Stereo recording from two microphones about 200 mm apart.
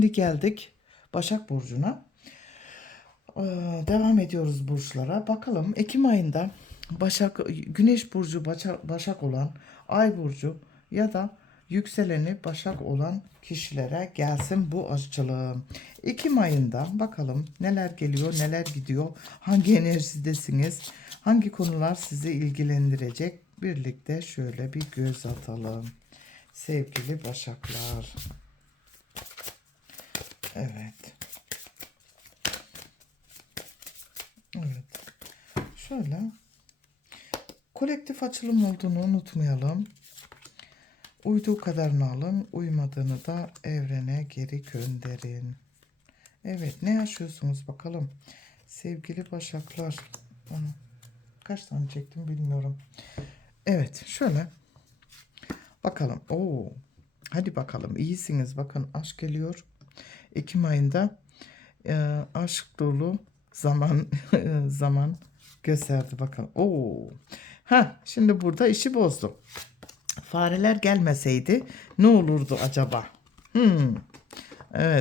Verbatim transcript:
Şimdi geldik Başak Burcu'na. Ee, devam ediyoruz burçlara. Bakalım Ekim ayında Başak, Güneş Burcu Başak, Başak olan, Ay Burcu ya da yükseleni Başak olan kişilere gelsin bu açılım. Ekim ayında bakalım neler geliyor, neler gidiyor, hangi enerjidesiniz, hangi konular sizi ilgilendirecek. Birlikte şöyle bir göz atalım. Sevgili Başaklar. Evet. Evet. Şöyle kolektif açılım olduğunu unutmayalım. Uyduğu kadarını alın, uymadığını da evrene geri gönderin. Evet, ne yaşıyorsunuz bakalım sevgili Başaklar. Kaç tane çektim bilmiyorum. Evet, şöyle bakalım. Oo, hadi bakalım, iyisiniz. Bakın, aşk geliyor. Ekim ayında e, aşk dolu zaman zaman gösterdi bakalım. Oo. Ha, şimdi burada işi bozdu. Fareler gelmeseydi ne olurdu acaba? Hmm. Evet.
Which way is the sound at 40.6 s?
55° left (ahead or behind).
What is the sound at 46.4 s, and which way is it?
Speech, 50° left (ahead or behind).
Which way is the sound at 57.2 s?
50° left (ahead or behind).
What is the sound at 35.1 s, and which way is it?
Chopping, 20° left (ahead or behind).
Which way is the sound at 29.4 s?
40° left (ahead or behind).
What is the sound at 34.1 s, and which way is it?
Shuffling cards, 40° left (ahead or behind).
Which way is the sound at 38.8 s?
55° left (ahead or behind).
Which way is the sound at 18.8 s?
50° left (ahead or behind).